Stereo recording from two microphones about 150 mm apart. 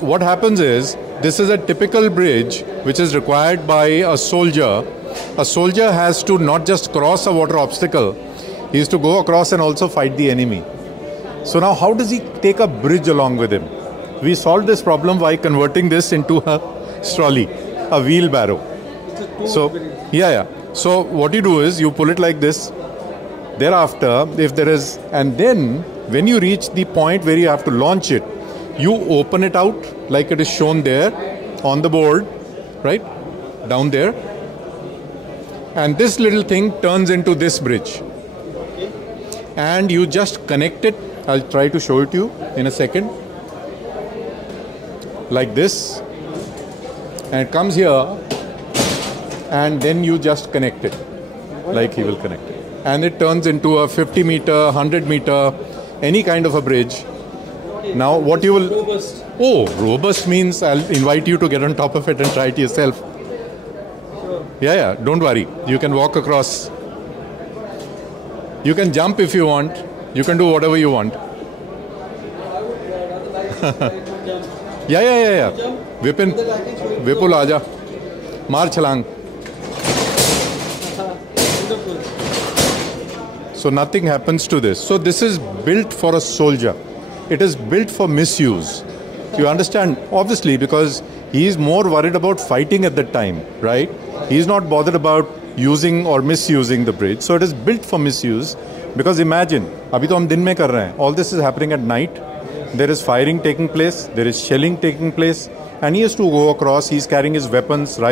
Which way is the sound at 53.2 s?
30° right (ahead or behind).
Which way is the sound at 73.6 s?
45° right (ahead or behind).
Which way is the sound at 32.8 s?
45° right (ahead or behind).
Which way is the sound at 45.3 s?
20° right (ahead or behind).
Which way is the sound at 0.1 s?
30° right (ahead or behind).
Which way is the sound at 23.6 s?
20° right (ahead or behind).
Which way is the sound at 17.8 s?
15° right (ahead or behind).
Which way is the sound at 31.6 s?
25° right (ahead or behind).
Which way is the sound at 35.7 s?
30° right (ahead or behind).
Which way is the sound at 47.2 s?
35° right (ahead or behind).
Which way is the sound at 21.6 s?
30° right (ahead or behind).